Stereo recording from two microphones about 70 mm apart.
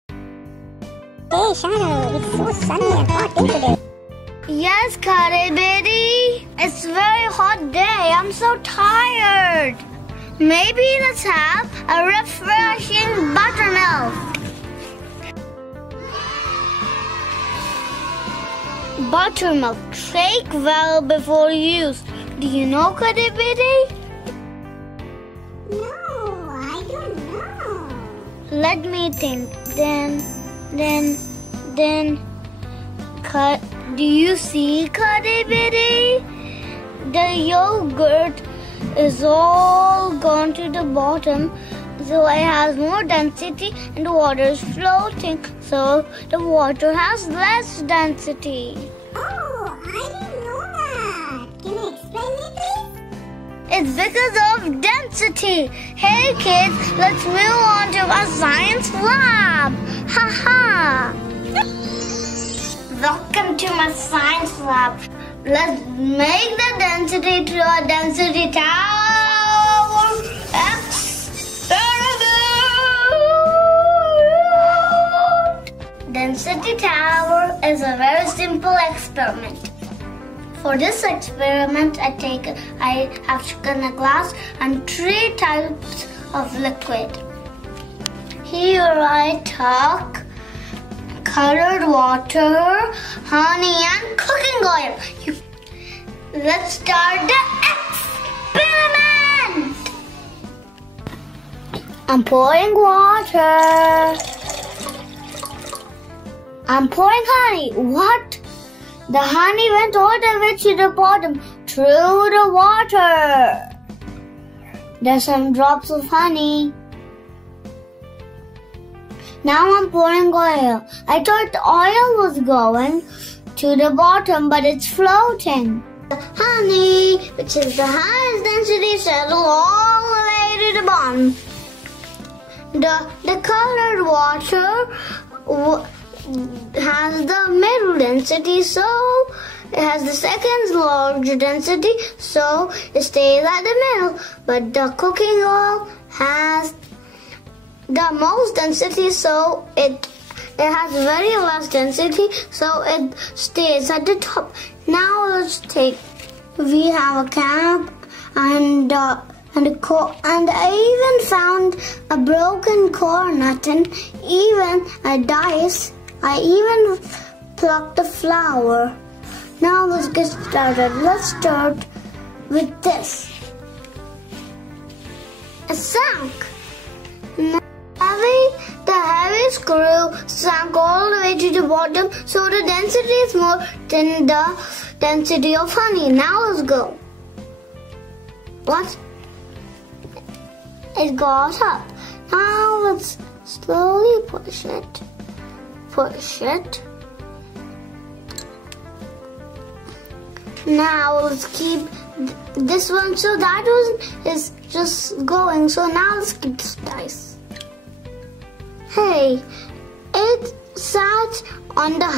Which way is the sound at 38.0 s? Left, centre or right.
Left.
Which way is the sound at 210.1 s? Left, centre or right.
Right.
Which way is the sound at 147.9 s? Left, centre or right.
Left.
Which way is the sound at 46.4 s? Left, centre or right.
Centre.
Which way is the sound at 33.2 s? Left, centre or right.
Centre.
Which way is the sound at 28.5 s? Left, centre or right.
Centre.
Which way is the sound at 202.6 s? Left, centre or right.
Right.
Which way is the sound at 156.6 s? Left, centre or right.
Left.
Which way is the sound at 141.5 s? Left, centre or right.
Left.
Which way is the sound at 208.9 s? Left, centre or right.
Right.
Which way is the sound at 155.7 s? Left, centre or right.
Left.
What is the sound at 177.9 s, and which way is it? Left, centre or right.
A child's voice, right.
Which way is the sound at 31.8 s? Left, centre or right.
Centre.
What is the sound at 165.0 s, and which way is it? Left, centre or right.
A child's voice, left.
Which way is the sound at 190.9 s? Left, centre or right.
Right.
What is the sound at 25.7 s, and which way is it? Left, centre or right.
Cat, centre.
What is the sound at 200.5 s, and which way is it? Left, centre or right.
A child's voice, right.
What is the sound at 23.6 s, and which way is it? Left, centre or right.
Music, centre.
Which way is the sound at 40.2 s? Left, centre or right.
Centre.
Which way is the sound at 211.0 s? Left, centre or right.
Right.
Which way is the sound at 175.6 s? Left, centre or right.
Left.